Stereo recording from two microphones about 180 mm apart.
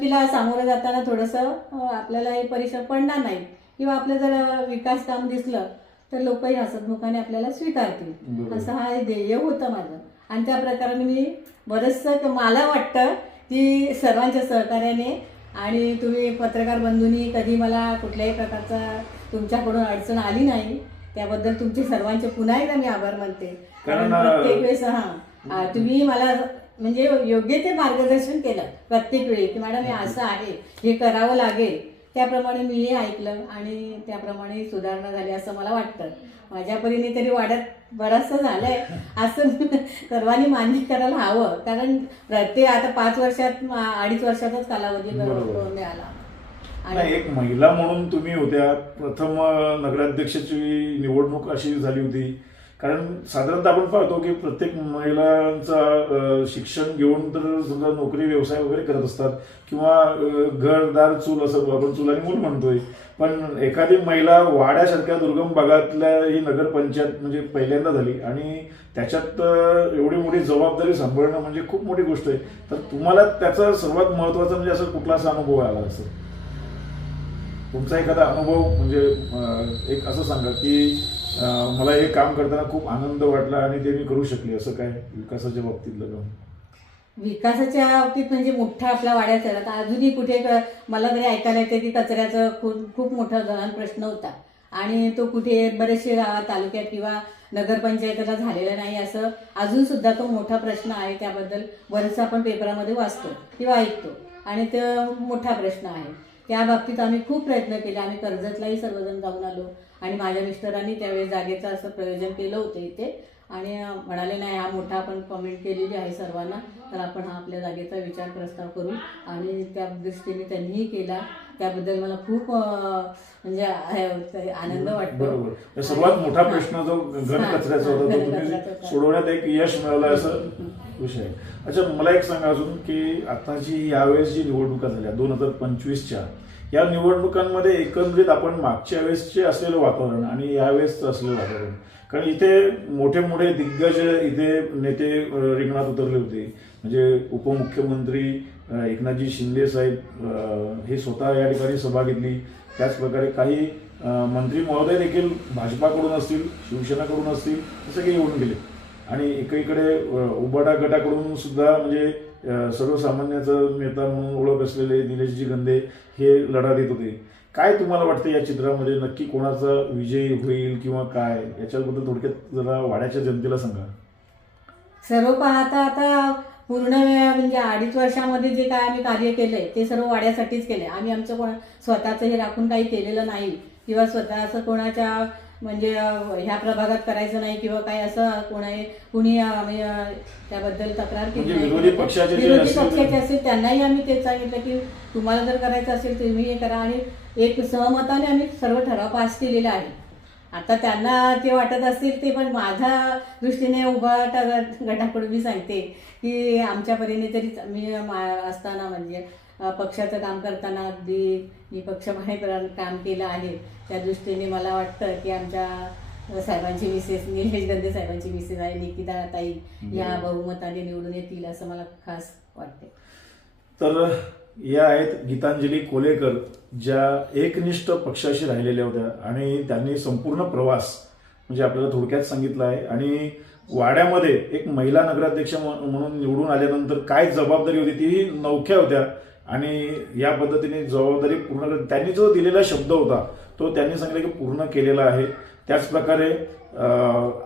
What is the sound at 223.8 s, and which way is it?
A man's voice, 10° right (ahead or behind).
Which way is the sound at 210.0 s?
15° left (ahead or behind).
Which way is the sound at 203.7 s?
15° left (ahead or behind).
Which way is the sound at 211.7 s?
15° left (ahead or behind).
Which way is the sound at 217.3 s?
20° left (ahead or behind).